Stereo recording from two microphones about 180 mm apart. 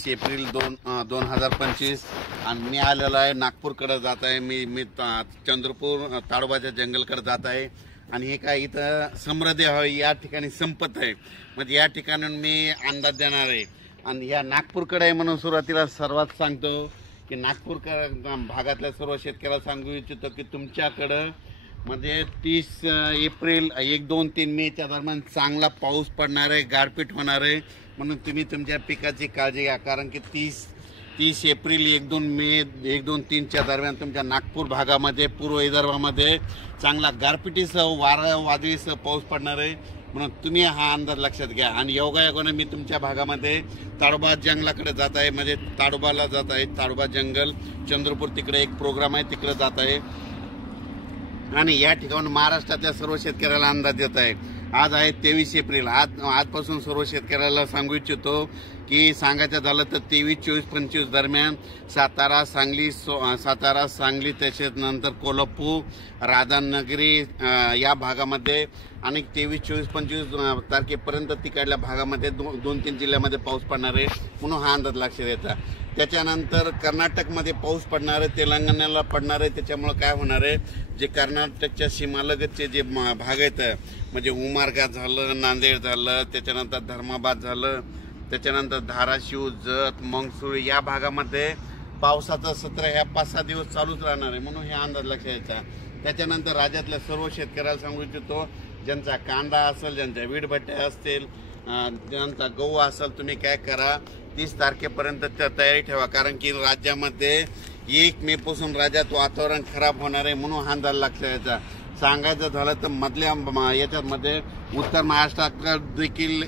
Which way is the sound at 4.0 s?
60° right (ahead or behind).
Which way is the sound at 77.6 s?
40° right (ahead or behind).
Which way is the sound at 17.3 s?
45° left (ahead or behind).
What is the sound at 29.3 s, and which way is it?
A man's voice, 55° right (ahead or behind).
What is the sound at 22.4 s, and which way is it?
Speech, 30° left (ahead or behind).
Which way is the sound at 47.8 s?
50° right (ahead or behind).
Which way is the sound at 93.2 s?
30° left (ahead or behind).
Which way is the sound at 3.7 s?
40° right (ahead or behind).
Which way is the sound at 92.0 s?
20° left (ahead or behind).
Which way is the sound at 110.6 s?
25° right (ahead or behind).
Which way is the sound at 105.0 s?
10° right (ahead or behind).